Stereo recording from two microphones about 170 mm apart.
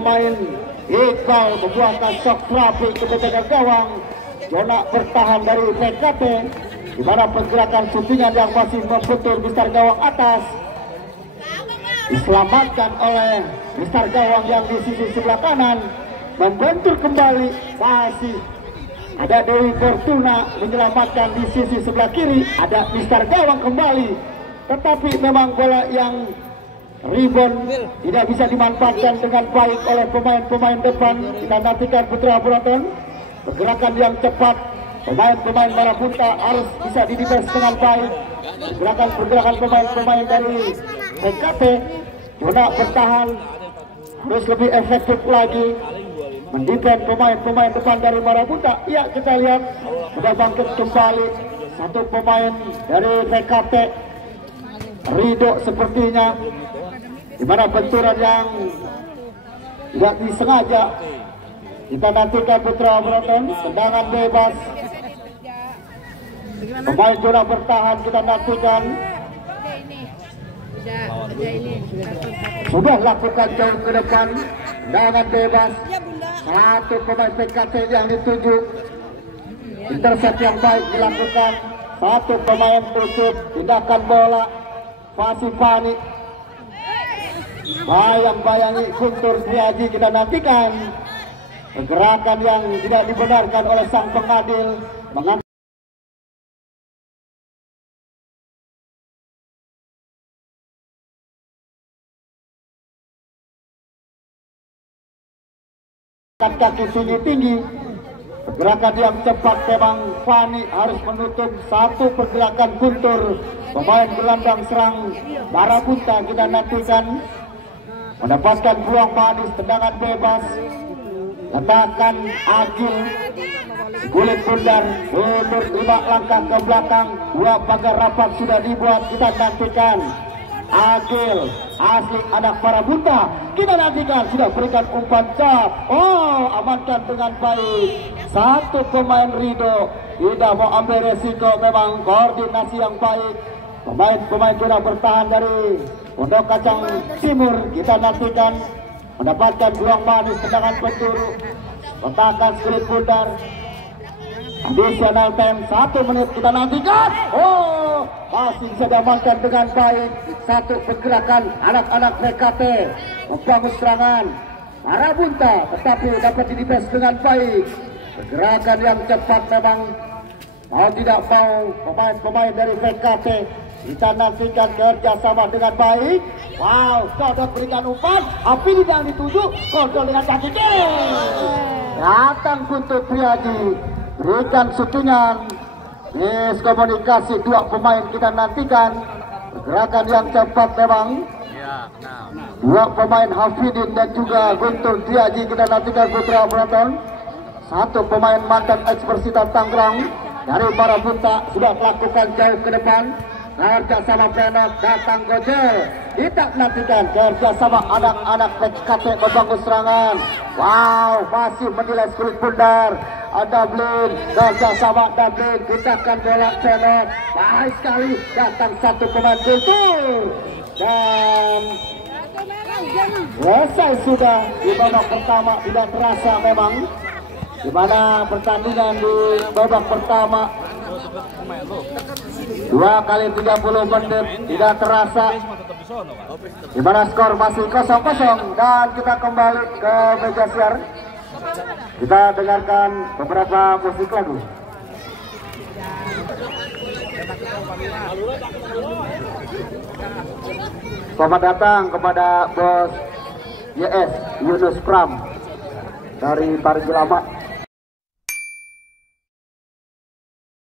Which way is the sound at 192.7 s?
25° right (ahead or behind).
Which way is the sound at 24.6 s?
45° right (ahead or behind).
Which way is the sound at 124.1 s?
45° right (ahead or behind).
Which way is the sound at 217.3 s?
65° right (ahead or behind).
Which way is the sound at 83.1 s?
45° right (ahead or behind).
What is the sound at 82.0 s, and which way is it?
A man's voice, 45° right (ahead or behind).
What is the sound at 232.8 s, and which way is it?
A man's voice, 30° right (ahead or behind).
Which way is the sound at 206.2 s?
60° right (ahead or behind).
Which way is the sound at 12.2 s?
45° right (ahead or behind).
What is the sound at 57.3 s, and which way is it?
A man's voice, 45° right (ahead or behind).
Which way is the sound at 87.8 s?
45° right (ahead or behind).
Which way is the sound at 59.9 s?
45° right (ahead or behind).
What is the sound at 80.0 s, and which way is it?
A man's voice, 60° right (ahead or behind).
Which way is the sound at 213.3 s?
25° right (ahead or behind).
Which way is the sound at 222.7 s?
60° right (ahead or behind).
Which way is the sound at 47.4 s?
45° right (ahead or behind).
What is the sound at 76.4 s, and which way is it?
Speech, 70° right (ahead or behind).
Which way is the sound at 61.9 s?
45° right (ahead or behind).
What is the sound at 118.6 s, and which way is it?
A man's voice, 45° right (ahead or behind).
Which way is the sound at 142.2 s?
40° right (ahead or behind).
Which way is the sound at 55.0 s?
45° right (ahead or behind).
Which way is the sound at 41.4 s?
45° right (ahead or behind).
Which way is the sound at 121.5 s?
45° right (ahead or behind).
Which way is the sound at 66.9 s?
45° right (ahead or behind).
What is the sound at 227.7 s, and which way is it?
A man's voice, 40° right (ahead or behind).